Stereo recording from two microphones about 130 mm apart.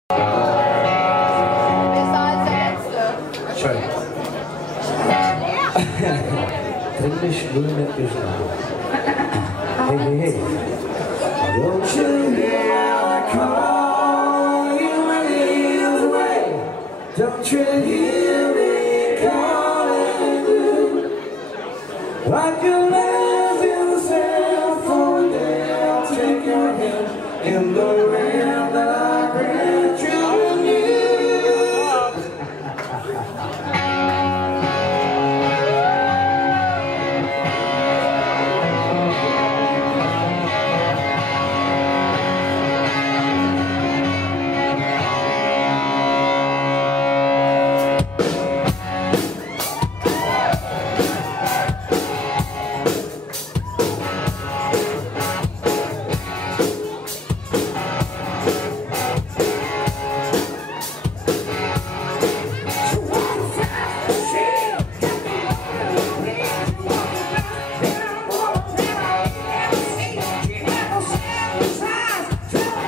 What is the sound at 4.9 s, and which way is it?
Music, 10° left (ahead or behind).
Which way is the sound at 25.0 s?
30° left (ahead or behind).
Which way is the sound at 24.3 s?
10° left (ahead or behind).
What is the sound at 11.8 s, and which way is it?
A capella, 10° left (ahead or behind).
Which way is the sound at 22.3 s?
10° left (ahead or behind).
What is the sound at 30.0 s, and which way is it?
Music, 10° left (ahead or behind).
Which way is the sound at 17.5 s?
10° left (ahead or behind).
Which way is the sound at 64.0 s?
10° left (ahead or behind).